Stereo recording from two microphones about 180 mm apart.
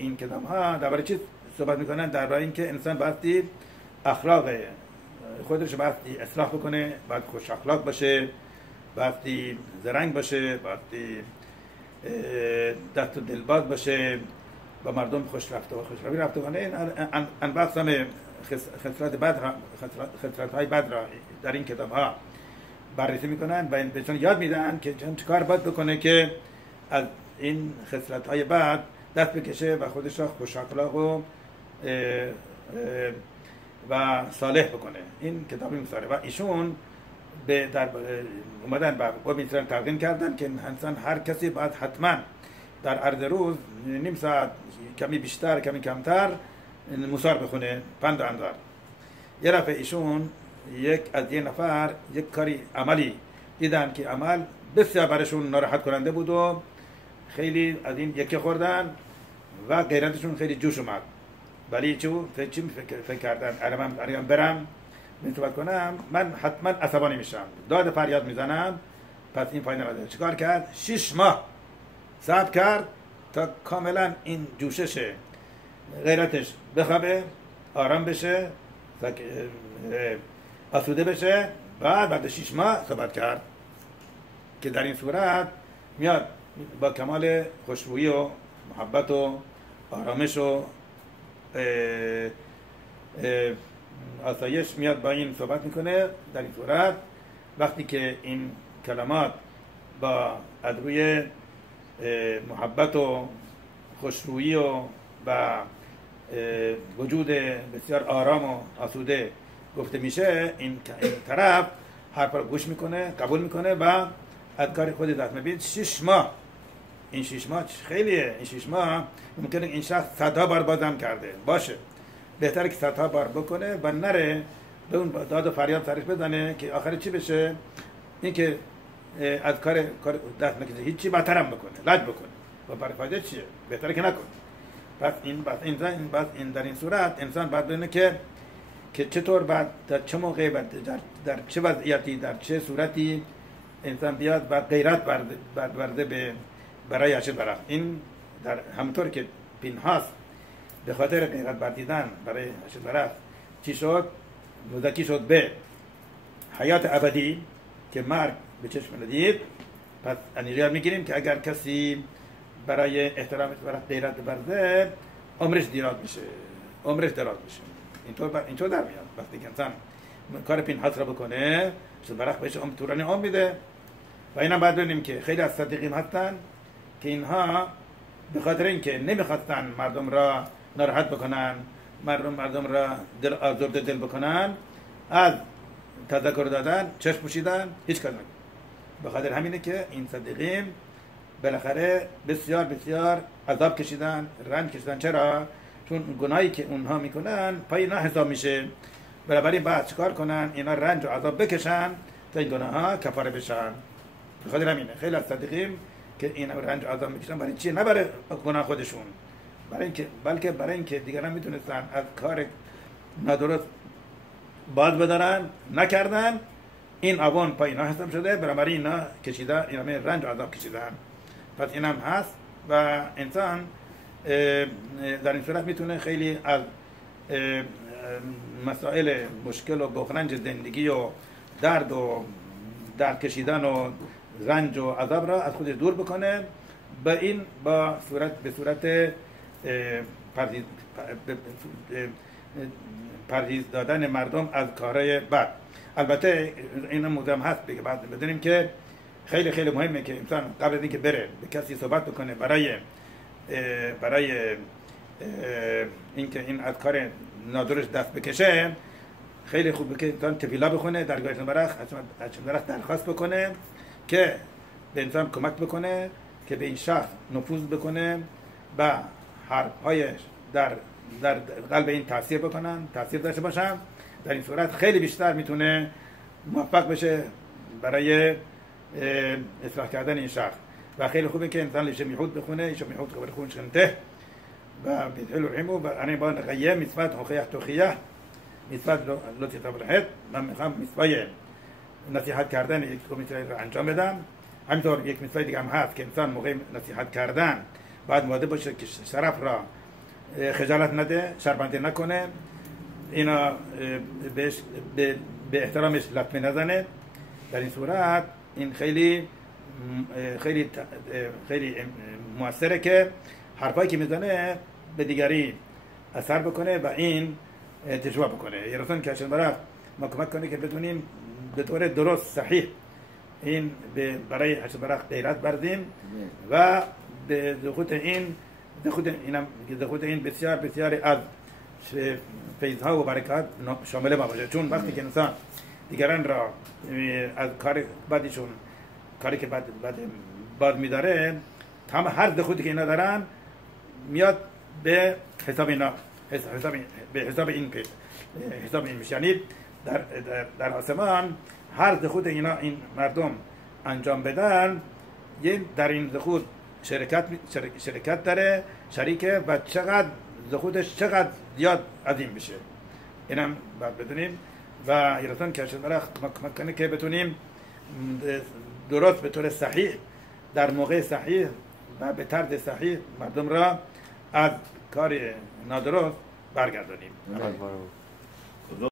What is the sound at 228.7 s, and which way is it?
A man's voice, 5° right (ahead or behind).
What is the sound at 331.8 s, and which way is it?
Speech, 15° right (ahead or behind).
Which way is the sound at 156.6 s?
10° right (ahead or behind).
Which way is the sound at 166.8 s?
Centre (ahead or behind).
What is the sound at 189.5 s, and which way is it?
A man's voice, centre (ahead or behind).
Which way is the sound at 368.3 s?
Centre (ahead or behind).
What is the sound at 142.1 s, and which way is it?
A man's voice, 5° right (ahead or behind).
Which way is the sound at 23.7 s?
10° right (ahead or behind).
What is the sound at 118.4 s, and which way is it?
A man's voice, centre (ahead or behind).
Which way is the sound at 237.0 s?
10° right (ahead or behind).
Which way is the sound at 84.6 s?
Centre (ahead or behind).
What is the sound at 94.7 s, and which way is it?
A man's voice, 10° right (ahead or behind).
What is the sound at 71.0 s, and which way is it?
A man's voice, 5° right (ahead or behind).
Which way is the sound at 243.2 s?
5° right (ahead or behind).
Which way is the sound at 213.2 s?
Centre (ahead or behind).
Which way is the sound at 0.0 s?
10° right (ahead or behind).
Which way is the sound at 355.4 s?
10° right (ahead or behind).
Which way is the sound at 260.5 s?
Centre (ahead or behind).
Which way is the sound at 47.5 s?
Centre (ahead or behind).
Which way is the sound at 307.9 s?
10° right (ahead or behind).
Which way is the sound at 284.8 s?
5° right (ahead or behind).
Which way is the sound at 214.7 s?
5° right (ahead or behind).